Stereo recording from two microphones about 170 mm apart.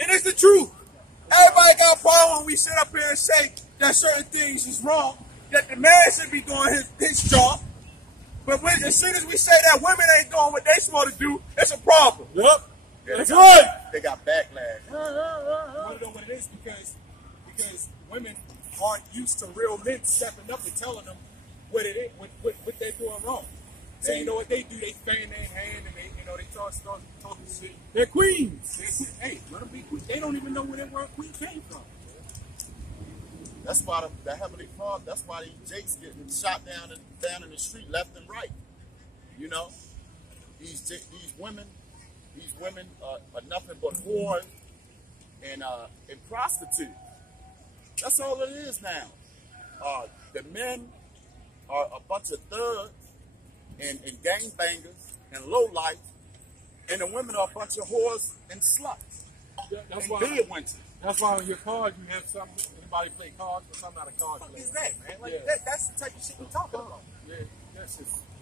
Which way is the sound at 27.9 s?
55° right (ahead or behind).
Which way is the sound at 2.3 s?
15° left (ahead or behind).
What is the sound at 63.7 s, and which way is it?
Speech, 25° right (ahead or behind).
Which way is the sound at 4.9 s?
20° left (ahead or behind).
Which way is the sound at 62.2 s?
35° right (ahead or behind).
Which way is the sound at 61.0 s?
50° right (ahead or behind).